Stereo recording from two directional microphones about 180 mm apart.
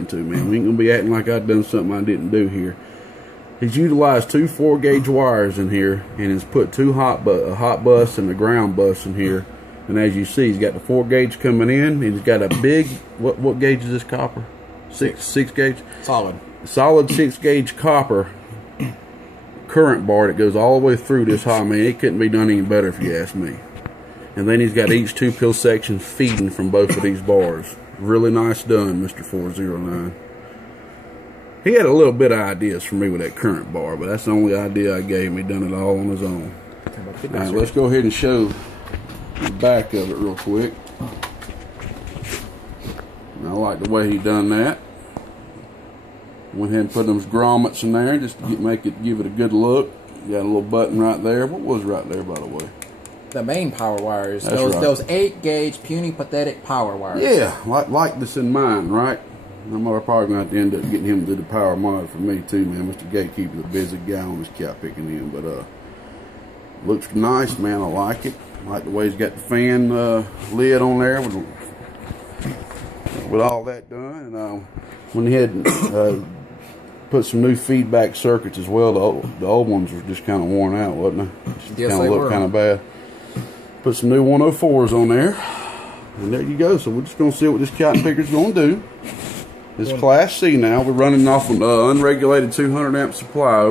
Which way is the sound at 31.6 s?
5° right (ahead or behind).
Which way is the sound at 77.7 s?
15° left (ahead or behind).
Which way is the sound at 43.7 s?
20° right (ahead or behind).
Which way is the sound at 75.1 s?
20° left (ahead or behind).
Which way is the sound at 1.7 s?
Centre (ahead or behind).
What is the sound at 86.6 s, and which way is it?
Speech, 5° left (ahead or behind).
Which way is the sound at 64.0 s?
20° right (ahead or behind).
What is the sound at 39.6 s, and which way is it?
Speech, 40° right (ahead or behind).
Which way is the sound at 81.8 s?
20° left (ahead or behind).